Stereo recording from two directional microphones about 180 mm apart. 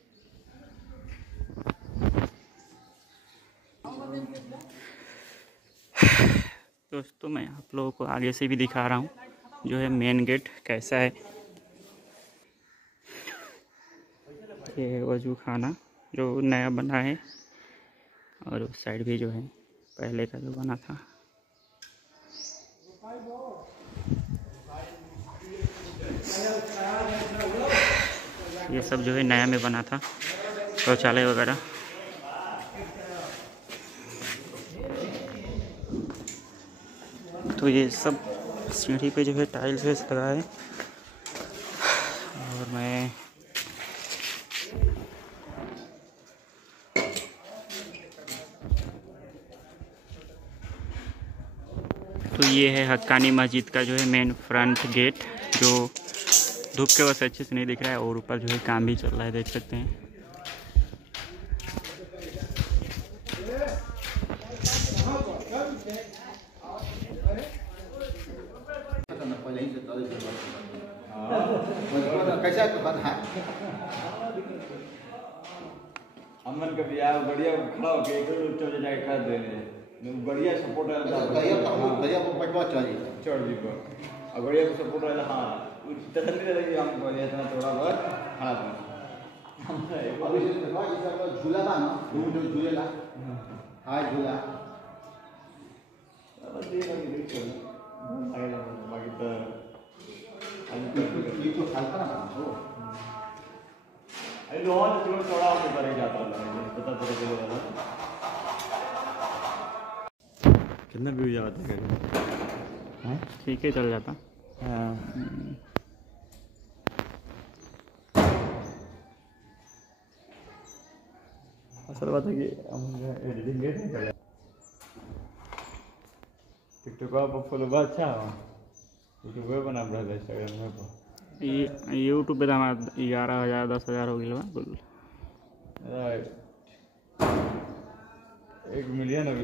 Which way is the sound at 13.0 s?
5° left (ahead or behind).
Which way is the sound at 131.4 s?
20° left (ahead or behind).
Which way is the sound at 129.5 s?
45° right (ahead or behind).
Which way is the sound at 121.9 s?
10° right (ahead or behind).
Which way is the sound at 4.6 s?
5° left (ahead or behind).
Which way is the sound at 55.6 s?
5° right (ahead or behind).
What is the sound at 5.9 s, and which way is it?
Speech, 5° left (ahead or behind).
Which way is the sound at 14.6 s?
15° left (ahead or behind).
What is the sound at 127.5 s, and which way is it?
A man's voice, 45° right (ahead or behind).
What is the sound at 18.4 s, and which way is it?
Speech, 5° left (ahead or behind).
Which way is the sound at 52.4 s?
5° right (ahead or behind).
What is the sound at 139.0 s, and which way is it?
A man's voice, 45° right (ahead or behind).